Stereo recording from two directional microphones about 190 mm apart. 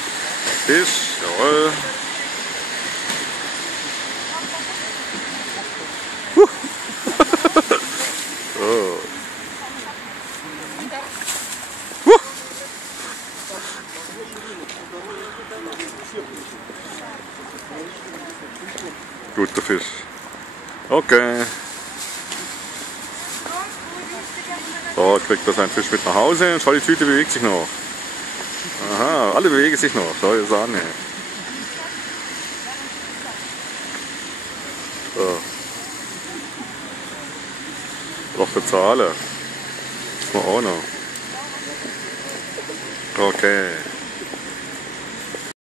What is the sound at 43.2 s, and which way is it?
Speech, 5° left (ahead or behind).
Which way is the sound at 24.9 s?
5° left (ahead or behind).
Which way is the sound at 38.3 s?
Centre (ahead or behind).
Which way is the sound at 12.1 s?
Centre (ahead or behind).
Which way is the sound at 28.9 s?
10° left (ahead or behind).